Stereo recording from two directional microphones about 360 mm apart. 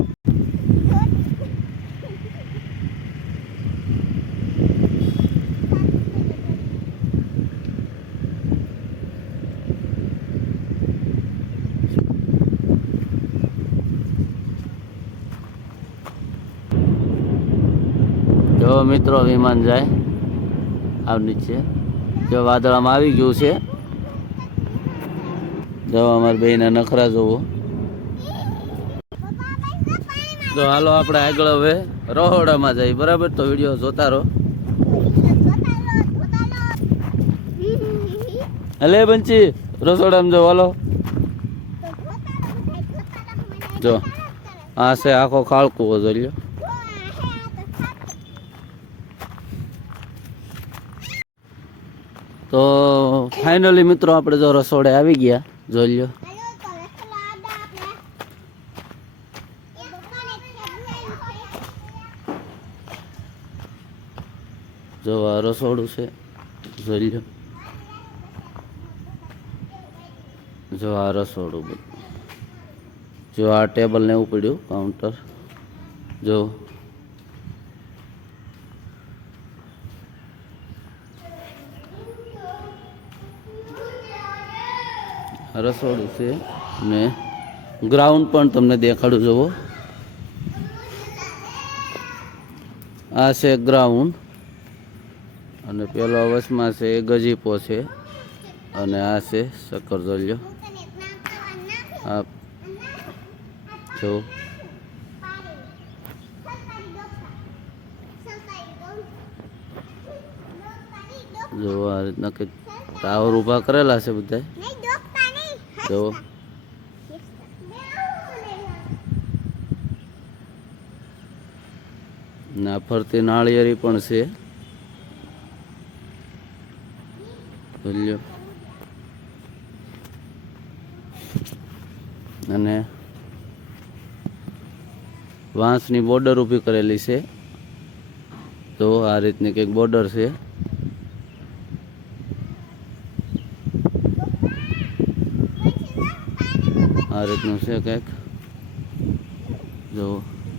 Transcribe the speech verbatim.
જો મિત્રો વિમાન જાય આવ નીચે જો વાદળામાં આવી ગયું છે જો અમારા બેના નખરા જોવો તો હાલો આપણે આગળ હવે રોહડામાં જઈએ બરાબર તો વિડીયો જોતા રહો હલે બંચી રસોડામાં જો હાલો જો આ છે આખો ખાળકુવો જોઈ લો તો ફાઇનલી મિત્રો આપણે જો રસોડે આવી ગયા જોઈ લો જો આ રસોડું છે જોઈ લો જો આ રસોડું બધું જો આ ટેબલ ને એવું પડ્યું કાઉન્ટર જો રસોડું છે ને ગ્રાઉન્ડ પણ તમને દેખાડું જુઓ આ છે ગ્રાઉન્ડ અને પેલો અવસમાં છે એ ગજીપો છે અને આ છે સક્કરજોલિયો આ જો જો આ રીતના કંઈક ટાવર ઊભા કરેલા છે બધા જો ના ફરતી નાળિયેરી પણ છે અને વાંસની બોર્ડર ઊભી કરેલી છે તો આ રીતની કંઈક બોર્ડર છે આ રીતનું છે કંઈક જો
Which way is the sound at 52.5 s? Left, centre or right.
Centre.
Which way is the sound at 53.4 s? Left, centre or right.
Centre.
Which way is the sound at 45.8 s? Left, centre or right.
Centre.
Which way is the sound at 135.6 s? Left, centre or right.
Centre.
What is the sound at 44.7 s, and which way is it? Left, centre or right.
Speech, centre.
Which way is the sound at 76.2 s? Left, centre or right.
Centre.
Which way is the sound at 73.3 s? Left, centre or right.
Centre.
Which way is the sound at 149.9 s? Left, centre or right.
Centre.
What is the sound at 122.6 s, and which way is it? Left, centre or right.
Speech, centre.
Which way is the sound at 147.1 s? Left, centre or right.
Centre.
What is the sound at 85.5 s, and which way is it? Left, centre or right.
Speech, centre.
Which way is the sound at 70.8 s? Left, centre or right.
Centre.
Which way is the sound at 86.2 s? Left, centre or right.
Centre.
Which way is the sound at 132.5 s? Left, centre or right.
Centre.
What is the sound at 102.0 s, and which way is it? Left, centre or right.
A child's voice, centre.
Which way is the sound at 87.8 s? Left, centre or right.
Centre.